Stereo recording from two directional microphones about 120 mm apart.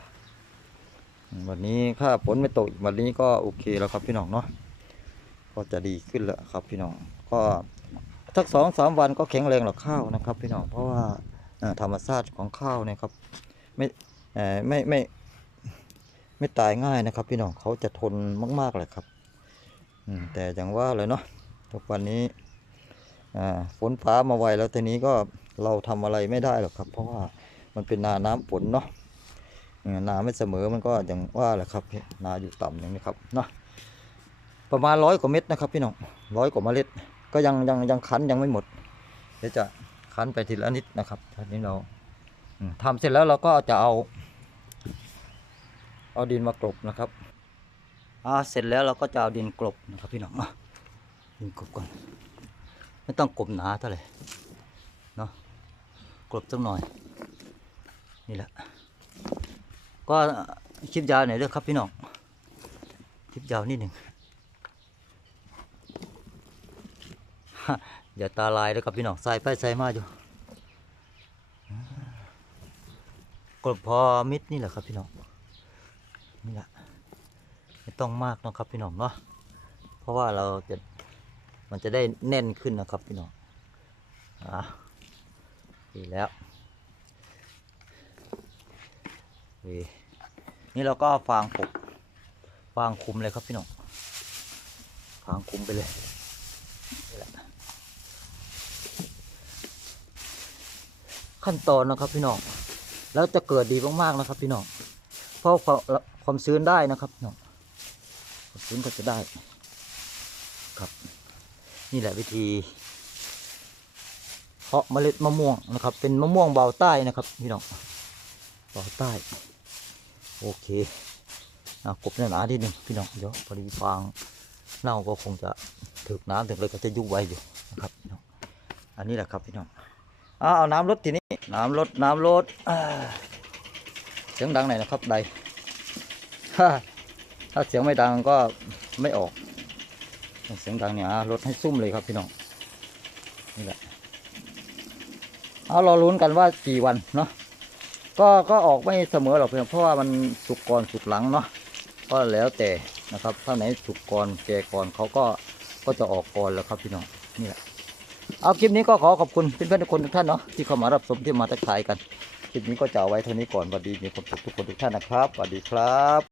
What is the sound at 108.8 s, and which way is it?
Speech, 30° right (ahead or behind).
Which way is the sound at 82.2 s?
20° right (ahead or behind).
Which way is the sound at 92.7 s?
15° left (ahead or behind).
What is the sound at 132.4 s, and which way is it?
Speech, 20° left (ahead or behind).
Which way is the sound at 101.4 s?
25° right (ahead or behind).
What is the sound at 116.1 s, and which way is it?
Speech, 40° right (ahead or behind).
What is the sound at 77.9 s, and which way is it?
Speech, centre (ahead or behind).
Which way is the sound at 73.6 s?
5° left (ahead or behind).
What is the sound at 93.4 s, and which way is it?
Speech, 10° right (ahead or behind).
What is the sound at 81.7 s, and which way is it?
Speech, 10° right (ahead or behind).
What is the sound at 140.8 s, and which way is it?
Speech, 15° right (ahead or behind).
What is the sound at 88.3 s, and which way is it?
Walk, 40° right (ahead or behind).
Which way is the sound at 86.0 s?
10° right (ahead or behind).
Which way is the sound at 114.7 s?
30° right (ahead or behind).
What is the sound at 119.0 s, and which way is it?
Speech, 25° right (ahead or behind).